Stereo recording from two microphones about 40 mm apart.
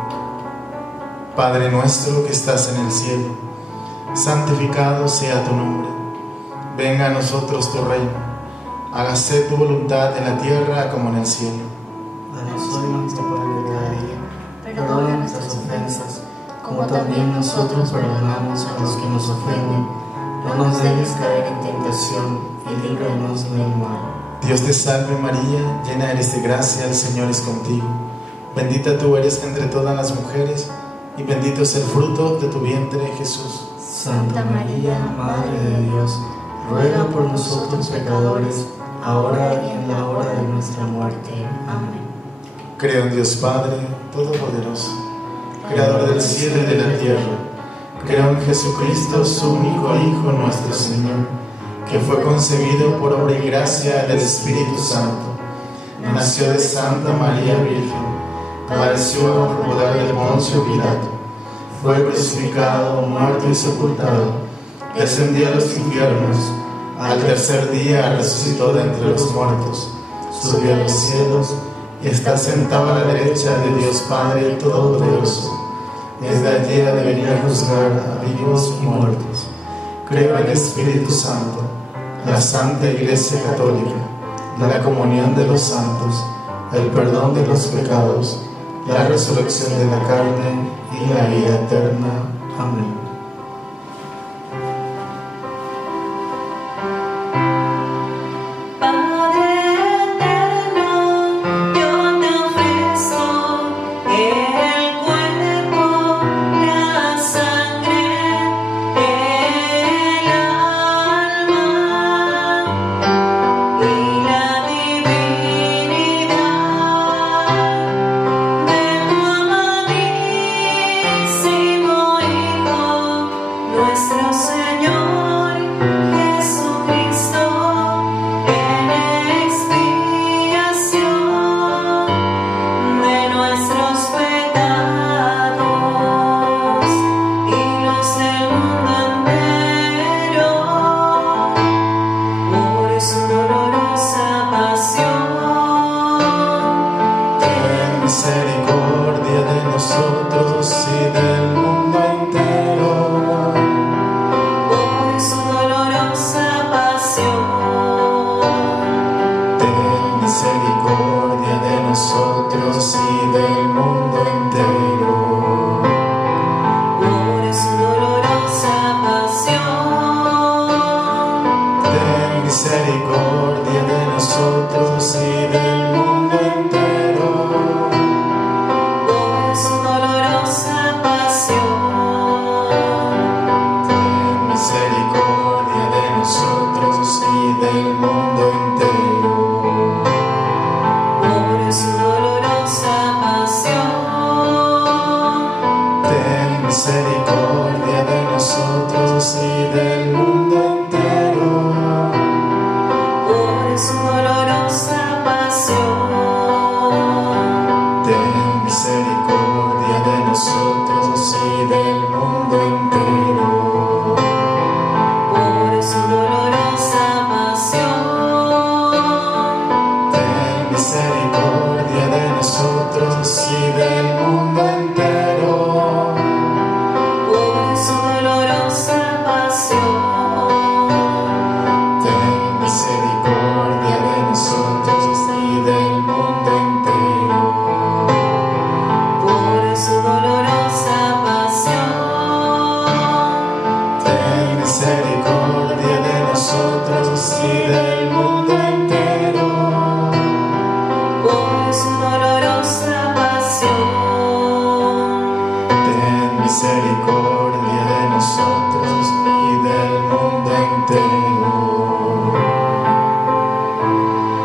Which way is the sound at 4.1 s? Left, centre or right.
Centre.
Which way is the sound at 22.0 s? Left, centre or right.
Centre.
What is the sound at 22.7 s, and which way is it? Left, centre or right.
A man's voice, centre.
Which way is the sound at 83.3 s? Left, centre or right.
Centre.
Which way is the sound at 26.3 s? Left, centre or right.
Centre.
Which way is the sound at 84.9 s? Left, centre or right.
Centre.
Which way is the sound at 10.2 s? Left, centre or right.
Centre.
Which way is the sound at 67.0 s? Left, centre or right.
Centre.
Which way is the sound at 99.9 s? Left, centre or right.
Centre.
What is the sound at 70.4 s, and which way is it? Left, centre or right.
Music, centre.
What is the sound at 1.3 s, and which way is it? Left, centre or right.
Speech, centre.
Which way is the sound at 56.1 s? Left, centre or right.
Centre.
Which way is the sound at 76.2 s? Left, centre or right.
Centre.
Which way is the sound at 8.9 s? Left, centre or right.
Centre.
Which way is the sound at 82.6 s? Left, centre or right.
Centre.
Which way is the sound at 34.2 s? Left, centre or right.
Centre.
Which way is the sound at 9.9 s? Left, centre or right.
Centre.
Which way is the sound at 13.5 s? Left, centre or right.
Centre.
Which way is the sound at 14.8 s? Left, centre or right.
Centre.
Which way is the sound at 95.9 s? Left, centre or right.
Centre.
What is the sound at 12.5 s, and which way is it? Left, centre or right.
Music, centre.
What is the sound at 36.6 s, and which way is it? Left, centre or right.
A man's voice, centre.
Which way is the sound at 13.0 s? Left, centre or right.
Centre.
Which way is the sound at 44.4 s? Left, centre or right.
Centre.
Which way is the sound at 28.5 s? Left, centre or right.
Centre.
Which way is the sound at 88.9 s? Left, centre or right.
Centre.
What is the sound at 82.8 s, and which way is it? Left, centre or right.
A man's voice, right.